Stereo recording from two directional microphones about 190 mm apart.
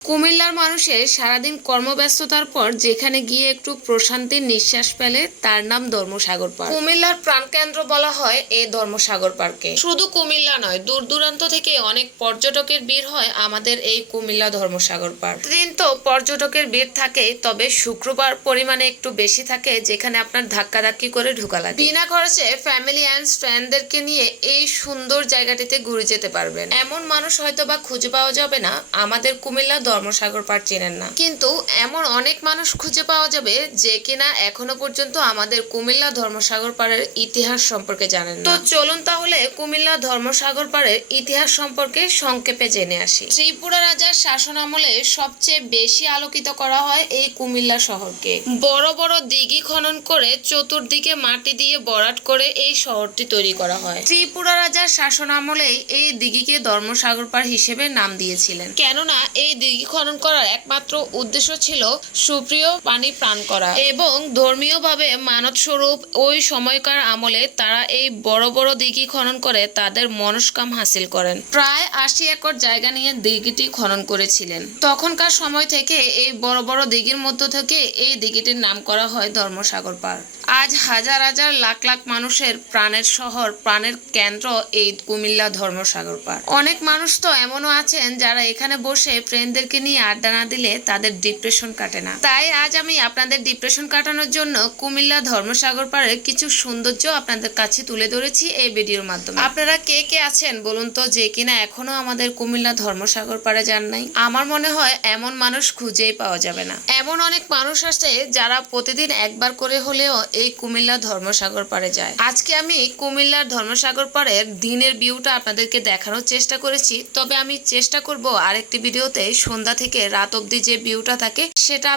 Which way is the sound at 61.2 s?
20° right (ahead or behind).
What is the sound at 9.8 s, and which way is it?
Speech, 35° right (ahead or behind).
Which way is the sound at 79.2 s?
15° right (ahead or behind).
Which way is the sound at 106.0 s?
10° right (ahead or behind).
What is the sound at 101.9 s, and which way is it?
A woman's voice, 10° right (ahead or behind).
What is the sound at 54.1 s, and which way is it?
A woman's voice, 10° right (ahead or behind).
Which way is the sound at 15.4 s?
10° right (ahead or behind).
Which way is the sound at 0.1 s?
10° right (ahead or behind).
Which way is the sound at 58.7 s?
35° right (ahead or behind).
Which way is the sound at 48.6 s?
40° right (ahead or behind).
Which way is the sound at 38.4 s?
10° right (ahead or behind).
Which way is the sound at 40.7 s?
15° right (ahead or behind).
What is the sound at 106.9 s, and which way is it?
A woman's voice, 20° right (ahead or behind).